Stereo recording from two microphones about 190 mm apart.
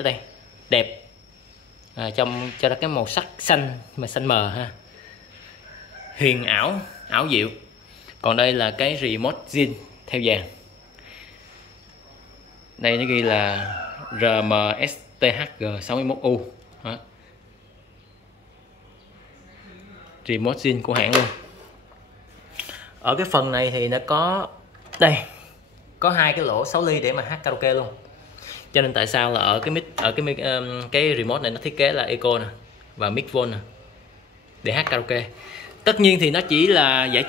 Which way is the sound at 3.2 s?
35° left (ahead or behind).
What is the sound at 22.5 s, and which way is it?
Speech, 10° right (ahead or behind).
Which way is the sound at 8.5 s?
Centre (ahead or behind).